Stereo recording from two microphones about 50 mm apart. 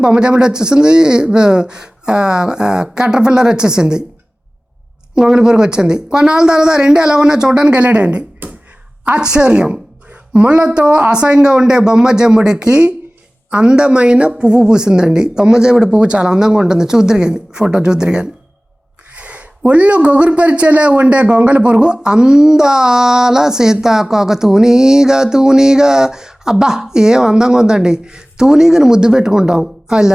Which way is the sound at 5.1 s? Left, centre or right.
Centre.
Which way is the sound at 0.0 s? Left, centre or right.
Centre.